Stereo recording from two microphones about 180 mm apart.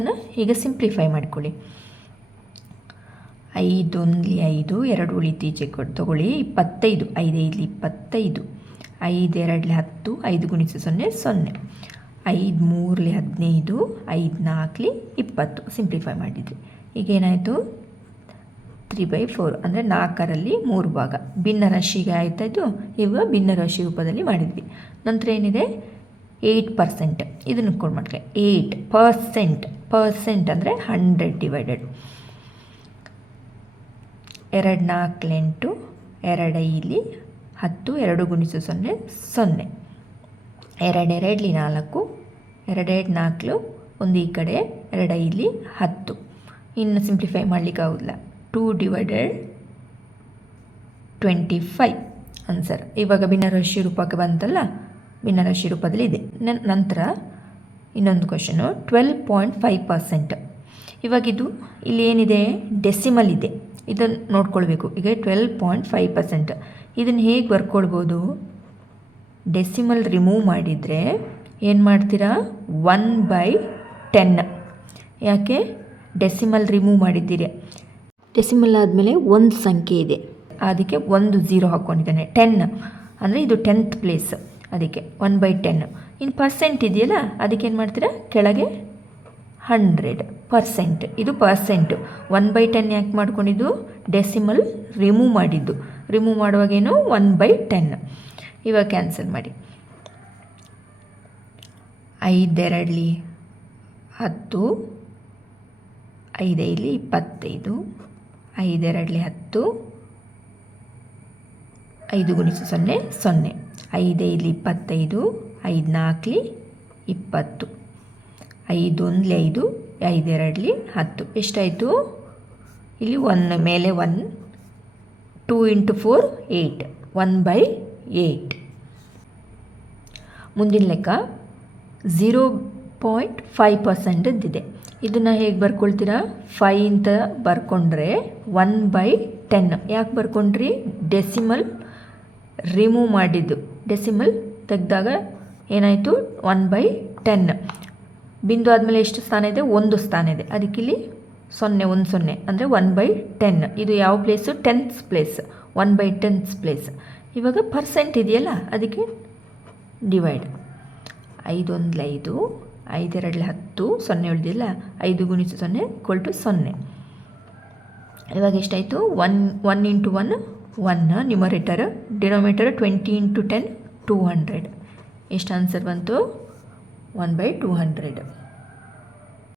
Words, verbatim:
ಈಗ ಸಿಂಪ್ಲಿಫೈ ಮಾಡ್ಕೊಳ್ಳಿ. ಐದೊಂದ್ಲಿ ಐದು, ಎರಡು ಉಳಿತೀಚೆ ಕೊಟ್ಟು ತೊಗೊಳ್ಳಿ. ಇಪ್ಪತ್ತೈದು, ಐದೈದ್ಲಿ ಇಪ್ಪತ್ತೈದು, ಐದೆರಡಲಿ ಹತ್ತು, ಐದು ಗುಣಿಸು ಸೊನ್ನೆ ಸೊನ್ನೆ, ಐದು ಮೂರಲಿ ಹದಿನೈದು, ಐದು ನಾಲ್ಕಲಿ ಇಪ್ಪತ್ತು. ಸಿಂಪ್ಲಿಫೈ ಮಾಡಿದ್ರಿ. ಈಗ ಏನಾಯಿತು? ತ್ರೀ ಬೈ ಫೋರ್ ಅಂದರೆ ನಾಲ್ಕರಲ್ಲಿ ಮೂರು ಭಾಗ ಭಿನ್ನ ರಾಶಿಗೆ ಆಯ್ತಾಯಿತು. ಈಗ ಭಿನ್ನ ರಾಶಿ ರೂಪದಲ್ಲಿ ಮಾಡಿದ್ವಿ. ನಂತರ ಏನಿದೆ? Eight percent. ಇದನ್ನು ಕೊಡು ಮಕ್ಕಳೇ. Eight percent. ಪರ್ಸೆಂಟ್ ಅಂದರೆ ಹಂಡ್ರೆಡ್ ಡಿವೈಡೆಡ್. ಎರಡು ನಾಲ್ಕಲೆಂಟು, ಎರಡು ಐದಲಿ ಹತ್ತು, ಎರಡು ಗುಣಿಸು ಸೊನ್ನೆ ಸೊನ್ನೆ, ಎರಡೆರಡಲಿ ನಾಲ್ಕು, ಎರಡೆರಡು ನಾಲ್ಕು, ಒಂದು ಈ ಕಡೆ, ಎರಡು ಐದಲಿ ಹತ್ತು. ಇನ್ನು simplify ಮಾಡಲಿಕ್ಕಾಗೋದಿಲ್ಲ. Two divided twenty five answer. ಇವಾಗ ಭಿನ್ನರಾಶಿ ರೂಪಕ್ಕೆ ಬಂತಲ್ಲ, ಭಿನ್ನರಾಶಿ ರೂಪದಲ್ಲಿ ಇದೆ. ನಂತರ ಇನ್ನೊಂದು question, twelve point five percent. ಇವಾಗಿದು ಇಲ್ಲಿ ಏನಿದೆ? ಡೆಸಿಮಲ್ ಇದೆ. ಇದನ್ನು ನೋಡ್ಕೊಳ್ಬೇಕು. ಈಗ ಟ್ವೆಲ್ವ್ ಪಾಯಿಂಟ್ ಫೈವ್ ಪರ್ಸೆಂಟ್ ಇದನ್ನು ಹೇಗೆ ಬರ್ಕೊಳ್ಬೋದು? ಡೆಸಿಮಲ್ ರಿಮೂವ್ ಮಾಡಿದರೆ ಏನು ಮಾಡ್ತೀರಾ? One by ten. ಯಾಕೆ ಡೆಸಿಮಲ್ ರಿಮೂವ್ ಮಾಡಿದ್ದೀರಿ? ಡೆಸಿಮಲ್ ಆದಮೇಲೆ ಒಂದು ಸಂಖ್ಯೆ ಇದೆ, ಅದಕ್ಕೆ ಒಂದು ಝೀರೋ ಹಾಕ್ಕೊಂಡಿದ್ದಾನೆ. ಟೆನ್ ಅಂದರೆ ಇದು ಟೆಂತ್ ಪ್ಲೇಸ್, ಅದಕ್ಕೆ ಒನ್ ಬೈ ಟೆನ್. ಇನ್ನು ಪರ್ಸೆಂಟ್ ಇದೆಯಲ್ಲ, ಅದಕ್ಕೆ ಏನು ಮಾಡ್ತೀರಾ? ಕೆಳಗೆ ಹಂಡ್ರೆಡ್ ಪರ್ಸೆಂಟ್. ಇದು ಪರ್ಸೆಂಟು. ಒನ್ ಬೈ ಟೆನ್ ಯಾಕೆ ಮಾಡ್ಕೊಂಡಿದ್ದು? ಡೆಸಿಮಲ್ ರಿಮೂವ್ ಮಾಡಿದ್ದು. ರಿಮೂವ್ ಮಾಡುವಾಗೇನು? One by ten. ಇವಾಗ ಕ್ಯಾನ್ಸಲ್ ಮಾಡಿ. ಐದೆರಡಲಿ ಹತ್ತು, ಐದೈದಲಿ ಇಪ್ಪತ್ತೈದು, ಐದೆರಡಲಿ ಹತ್ತು, ಐದು ಗುಣಿಸು ಸೊನ್ನೆ ಸೊನ್ನೆ, ಐದೈದಲಿ ಇಪ್ಪತ್ತೈದು, ಐದು ನಾಲ್ಕಲಿ ಇಪ್ಪತ್ತು, ಐದೊಂದ್ಲಿ ಐದು, ಐದೆರಡಲಿ ಹತ್ತು. ಎಷ್ಟಾಯಿತು? ಇಲ್ಲಿ ಒನ್ ಮೇಲೆ one, two into four eight, one by eight. ಮುಂದಿನ ಲೆಕ್ಕ ಝೀರೋ ಪಾಯಿಂಟ್ ಫೈವ್ ಪರ್ಸೆಂಟ್ ಅಂತಿದೆ. ಇದನ್ನು ಹೇಗೆ ಬರ್ಕೊಳ್ತೀರಾ? ಫೈ ಅಂತ ಬರ್ಕೊಂಡ್ರೆ ಒನ್ ಬೈ ಟೆನ್. ಯಾಕೆ ಬರ್ಕೊಂಡ್ರಿ? ಡೆಸಿಮಲ್ ರಿಮೂವ್ ಮಾಡಿದ್ದು. ಡೆಸಿಮಲ್ ತೆಗೆದಾಗ ಏನಾಯಿತು? One by ten. ಬಿಂದು ಆದಮೇಲೆ ಎಷ್ಟು ಸ್ಥಾನ ಇದೆ? ಒಂದು ಸ್ಥಾನ ಇದೆ. ಅದಕ್ಕಿಲ್ಲಿ ಸೊನ್ನೆ, ಒಂದು ಸೊನ್ನೆ ಅಂದರೆ ಒನ್ ಬೈ ಟೆನ್. ಇದು ಯಾವ place? ಟೆನ್ತ್ಸ್ place. One by ಟೆನ್ತ್ಸ್ place. ಇವಾಗ ಪರ್ಸೆಂಟ್ ಇದೆಯಲ್ಲ, ಅದಕ್ಕೆ ಡಿವೈಡ್. ಐದೊಂದ್ಲಿ ಐದು, ಐದೆರಡಲಿ ಹತ್ತು, ಸೊನ್ನೆ ಉಳಿದಿಲ್ಲ, ಐದು ಗುಣಿಸು ಸೊನ್ನೆ ಈಕ್ವಲ್ ಟು ಸೊನ್ನೆ. ಇವಾಗ ಎಷ್ಟಾಯಿತು? One one into one one numerator, denominator twenty into ten two hundred. ಎಷ್ಟು ಆನ್ಸರ್ ಬಂತು? One by two hundred.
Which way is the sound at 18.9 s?
10° right (ahead or behind).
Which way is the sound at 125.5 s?
5° right (ahead or behind).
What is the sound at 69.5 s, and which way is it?
A woman's voice, 10° right (ahead or behind).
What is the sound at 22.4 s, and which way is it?
A woman's voice, 5° right (ahead or behind).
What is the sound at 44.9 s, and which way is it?
A woman's voice, 10° right (ahead or behind).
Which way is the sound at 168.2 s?
10° right (ahead or behind).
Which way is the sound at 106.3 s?
5° right (ahead or behind).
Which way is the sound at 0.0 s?
5° right (ahead or behind).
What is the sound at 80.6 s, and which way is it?
A woman's voice, 10° right (ahead or behind).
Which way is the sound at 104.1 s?
5° right (ahead or behind).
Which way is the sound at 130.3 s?
5° right (ahead or behind).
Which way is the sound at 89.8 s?
10° right (ahead or behind).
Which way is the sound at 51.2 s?
Centre (ahead or behind).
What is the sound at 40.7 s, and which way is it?
A woman's voice, 10° right (ahead or behind).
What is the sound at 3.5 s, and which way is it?
A woman's voice, 5° right (ahead or behind).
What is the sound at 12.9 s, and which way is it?
A woman's voice, 10° right (ahead or behind).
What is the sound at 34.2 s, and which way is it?
A woman's voice, 10° right (ahead or behind).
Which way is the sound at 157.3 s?
10° right (ahead or behind).